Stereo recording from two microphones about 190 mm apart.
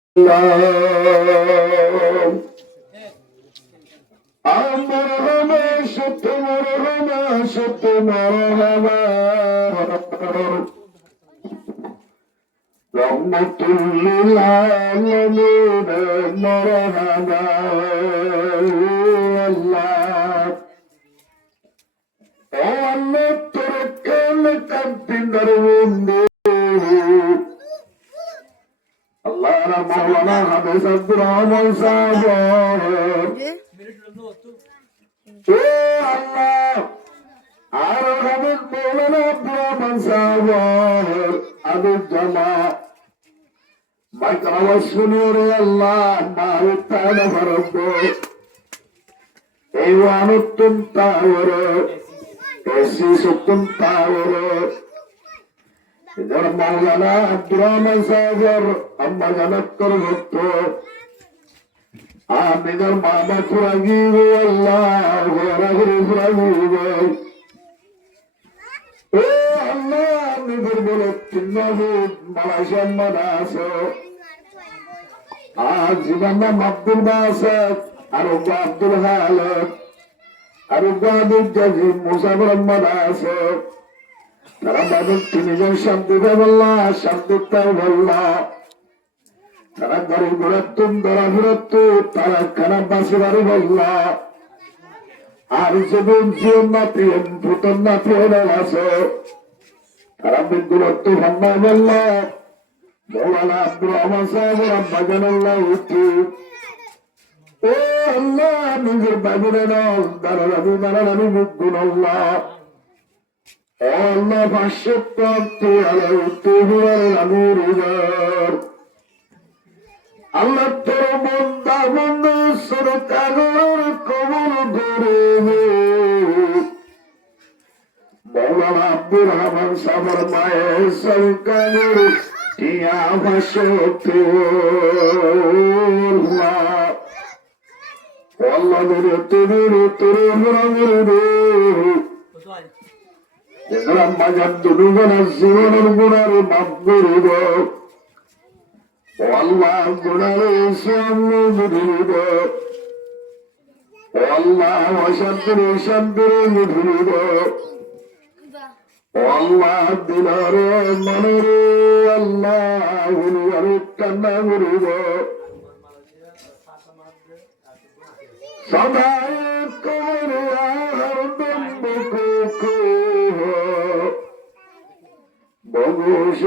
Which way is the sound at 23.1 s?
60° left (ahead or behind).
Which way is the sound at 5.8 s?
50° left (ahead or behind).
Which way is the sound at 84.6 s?
60° left (ahead or behind).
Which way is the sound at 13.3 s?
60° left (ahead or behind).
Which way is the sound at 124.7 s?
60° left (ahead or behind).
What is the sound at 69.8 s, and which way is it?
Speech, 60° left (ahead or behind).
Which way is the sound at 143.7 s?
60° left (ahead or behind).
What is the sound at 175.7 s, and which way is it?
Music, 60° left (ahead or behind).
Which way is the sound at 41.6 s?
60° left (ahead or behind).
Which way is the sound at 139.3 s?
60° left (ahead or behind).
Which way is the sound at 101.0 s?
60° left (ahead or behind).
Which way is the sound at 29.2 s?
60° left (ahead or behind).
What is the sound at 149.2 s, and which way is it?
A man's voice, 60° left (ahead or behind).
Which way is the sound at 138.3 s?
60° left (ahead or behind).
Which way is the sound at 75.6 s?
60° left (ahead or behind).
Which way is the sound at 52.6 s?
60° left (ahead or behind).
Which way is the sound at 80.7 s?
60° left (ahead or behind).